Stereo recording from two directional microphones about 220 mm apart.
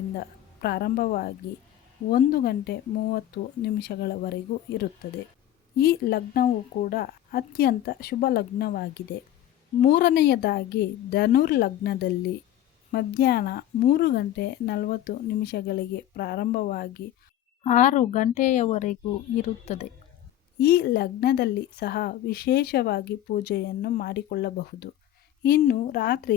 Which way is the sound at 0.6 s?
45° left (ahead or behind).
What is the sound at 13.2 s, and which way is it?
Speech, 45° left (ahead or behind).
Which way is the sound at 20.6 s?
45° left (ahead or behind).